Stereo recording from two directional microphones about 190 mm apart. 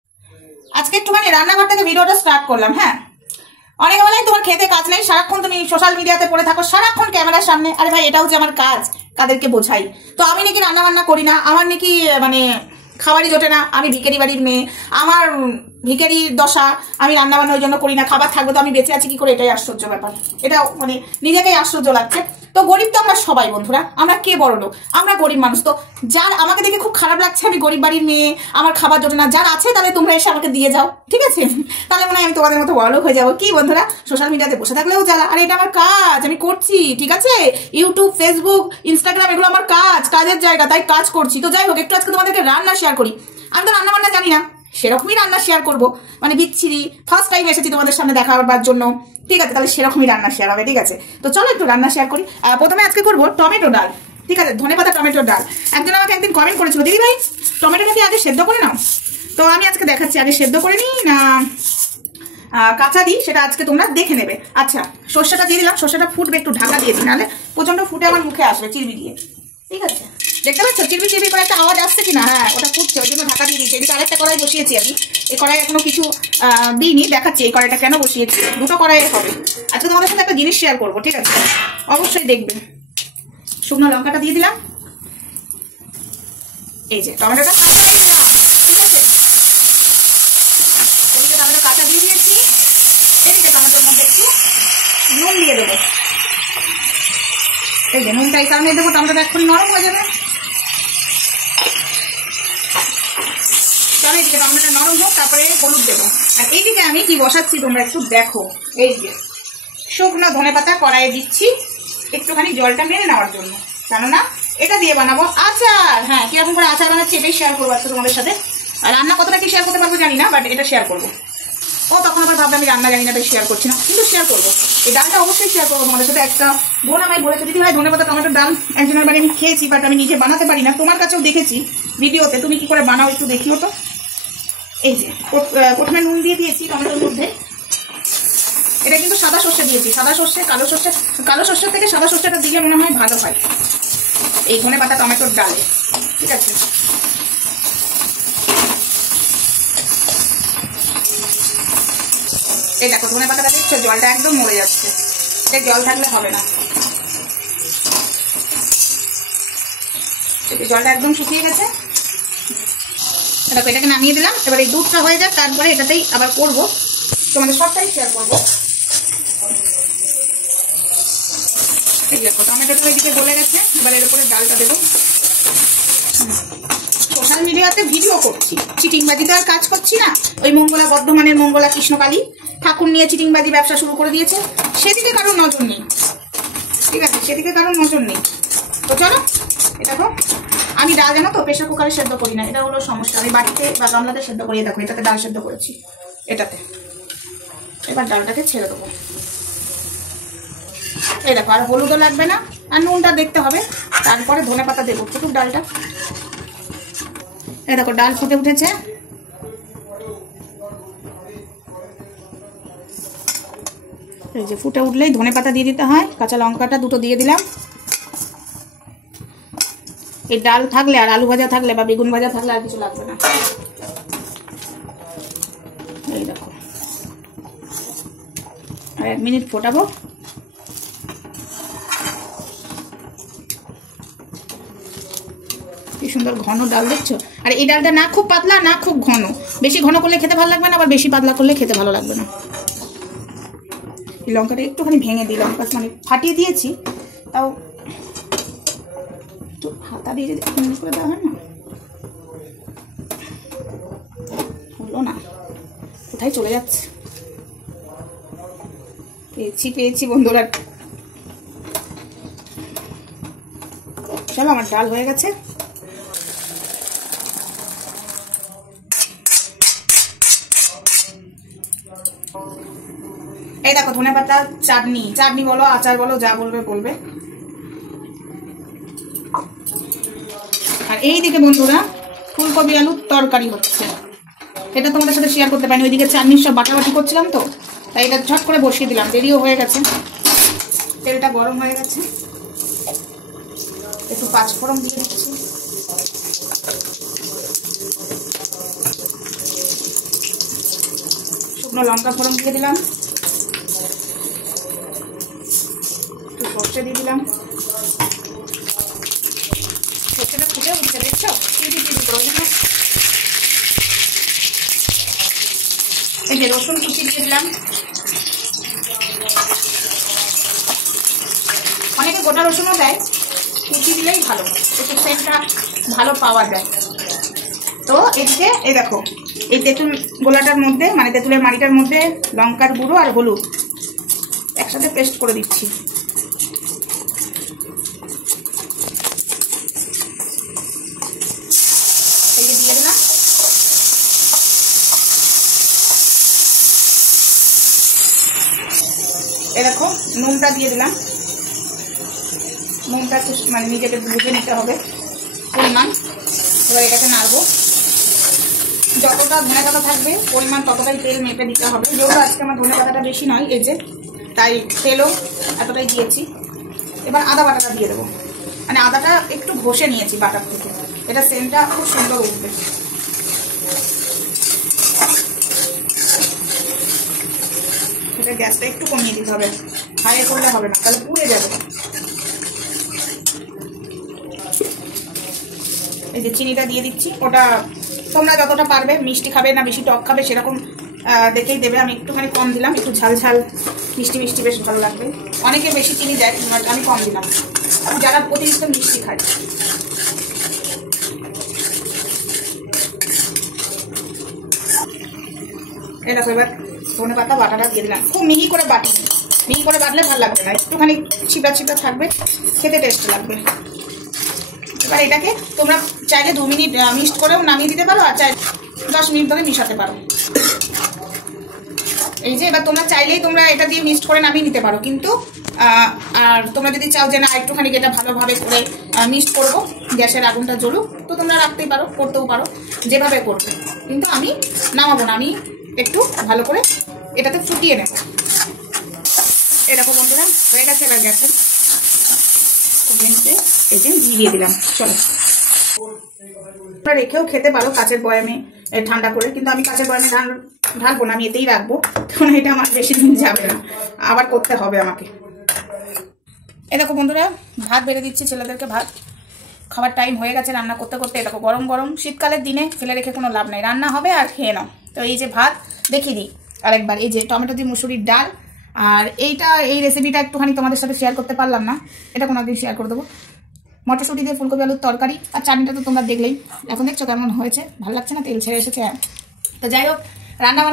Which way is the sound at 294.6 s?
60° right (ahead or behind).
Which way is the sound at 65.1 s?
90° right.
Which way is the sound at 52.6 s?
75° right (ahead or behind).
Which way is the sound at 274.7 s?
60° right (ahead or behind).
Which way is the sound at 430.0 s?
65° right (ahead or behind).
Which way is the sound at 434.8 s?
65° right (ahead or behind).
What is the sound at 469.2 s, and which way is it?
A woman's voice, 15° right (ahead or behind).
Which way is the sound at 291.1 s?
70° right (ahead or behind).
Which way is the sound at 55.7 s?
85° right.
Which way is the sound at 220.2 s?
45° left (ahead or behind).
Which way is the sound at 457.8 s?
25° right (ahead or behind).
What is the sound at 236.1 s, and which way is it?
Speech, 45° left (ahead or behind).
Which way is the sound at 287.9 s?
35° left (ahead or behind).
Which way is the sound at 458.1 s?
10° right (ahead or behind).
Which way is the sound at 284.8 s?
35° left (ahead or behind).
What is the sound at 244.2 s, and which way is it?
Speech, 45° left (ahead or behind).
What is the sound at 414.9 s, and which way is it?
A woman's voice, 70° right (ahead or behind).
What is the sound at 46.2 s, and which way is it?
A woman's voice, 25° right (ahead or behind).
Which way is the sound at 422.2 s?
75° right (ahead or behind).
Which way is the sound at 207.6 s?
45° left (ahead or behind).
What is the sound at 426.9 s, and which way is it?
A woman's voice, 60° right (ahead or behind).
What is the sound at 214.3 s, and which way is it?
A woman's voice, 45° left (ahead or behind).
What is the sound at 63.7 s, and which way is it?
A woman's voice, 70° right (ahead or behind).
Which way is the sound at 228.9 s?
45° left (ahead or behind).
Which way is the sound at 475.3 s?
25° right (ahead or behind).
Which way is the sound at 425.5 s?
65° right (ahead or behind).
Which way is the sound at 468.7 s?
30° right (ahead or behind).